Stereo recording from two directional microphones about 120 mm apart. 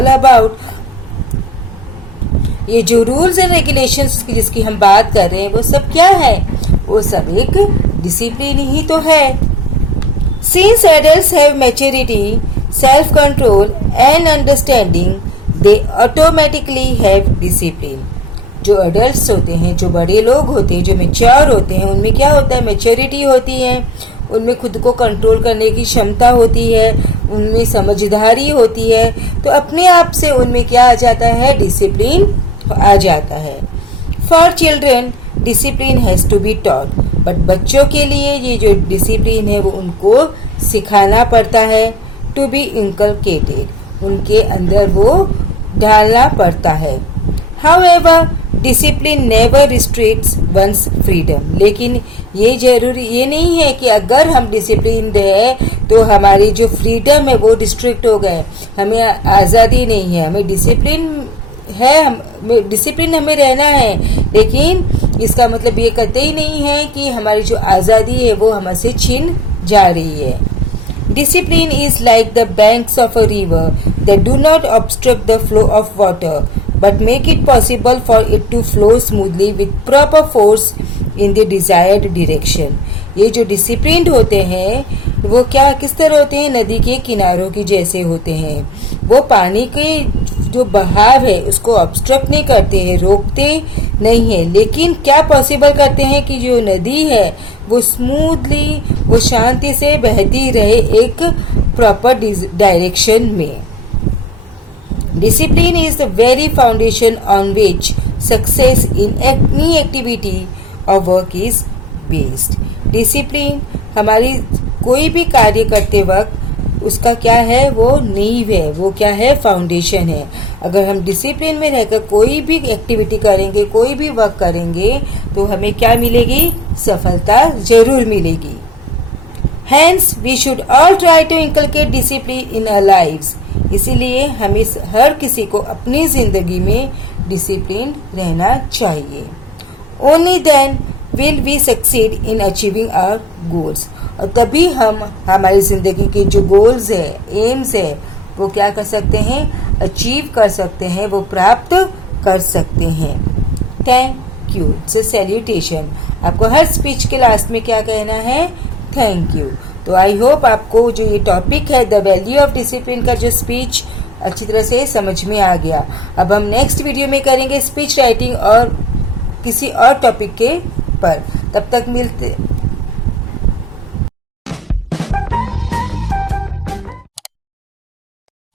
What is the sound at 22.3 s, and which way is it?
A woman's voice, 40° left (ahead or behind).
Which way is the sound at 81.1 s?
60° left (ahead or behind).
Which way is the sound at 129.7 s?
50° left (ahead or behind).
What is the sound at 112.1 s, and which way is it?
A woman's voice, 45° left (ahead or behind).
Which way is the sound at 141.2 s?
45° left (ahead or behind).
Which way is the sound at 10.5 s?
45° left (ahead or behind).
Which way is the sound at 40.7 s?
40° left (ahead or behind).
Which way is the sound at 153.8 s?
40° left (ahead or behind).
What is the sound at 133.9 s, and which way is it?
A woman's voice, 50° left (ahead or behind).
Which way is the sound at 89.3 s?
45° left (ahead or behind).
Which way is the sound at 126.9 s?
45° left (ahead or behind).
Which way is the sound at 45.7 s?
40° left (ahead or behind).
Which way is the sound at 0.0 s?
40° left (ahead or behind).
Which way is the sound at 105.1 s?
45° left (ahead or behind).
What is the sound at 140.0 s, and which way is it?
A woman's voice, 35° left (ahead or behind).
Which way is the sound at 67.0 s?
35° left (ahead or behind).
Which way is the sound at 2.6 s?
45° left (ahead or behind).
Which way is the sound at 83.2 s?
45° left (ahead or behind).